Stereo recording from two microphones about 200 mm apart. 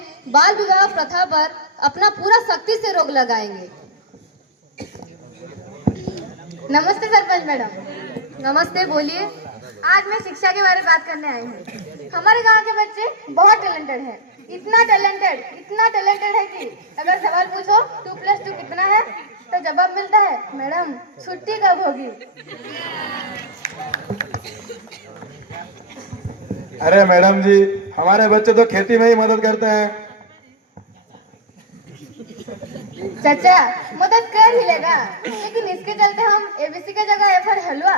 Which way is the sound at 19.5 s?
40° right (ahead or behind).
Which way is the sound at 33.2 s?
40° right (ahead or behind).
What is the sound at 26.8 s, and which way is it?
A woman's voice, 40° right (ahead or behind).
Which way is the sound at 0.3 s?
50° right (ahead or behind).